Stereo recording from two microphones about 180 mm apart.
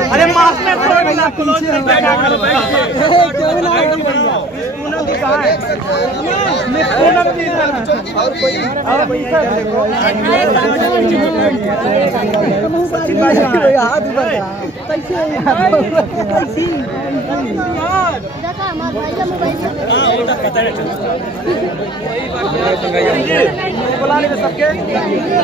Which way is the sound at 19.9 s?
90° left.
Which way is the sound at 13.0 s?
10° left (ahead or behind).